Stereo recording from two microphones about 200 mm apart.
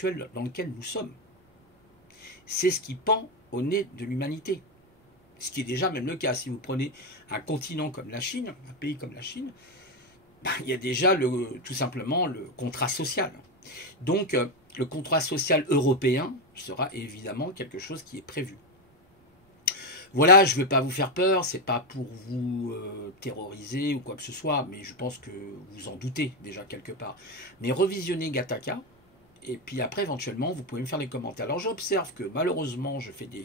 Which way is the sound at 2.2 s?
55° left (ahead or behind).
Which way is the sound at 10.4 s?
55° left (ahead or behind).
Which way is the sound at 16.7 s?
50° left (ahead or behind).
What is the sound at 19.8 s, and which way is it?
Speech, 50° left (ahead or behind).